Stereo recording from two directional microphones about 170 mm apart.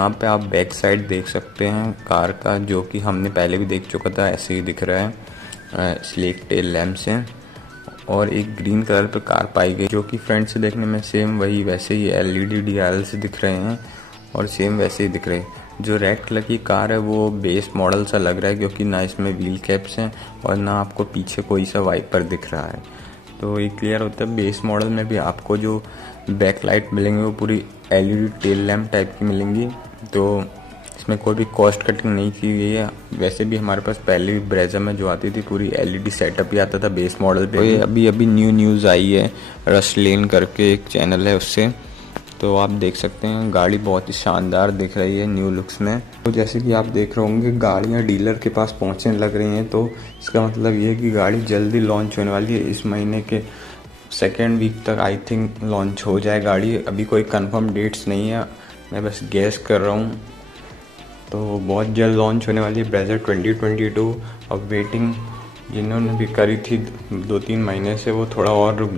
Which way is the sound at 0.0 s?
25° left (ahead or behind).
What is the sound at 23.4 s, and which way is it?
Speech, 15° left (ahead or behind).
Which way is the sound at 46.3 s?
25° left (ahead or behind).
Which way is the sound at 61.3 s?
Centre (ahead or behind).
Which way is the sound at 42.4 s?
40° left (ahead or behind).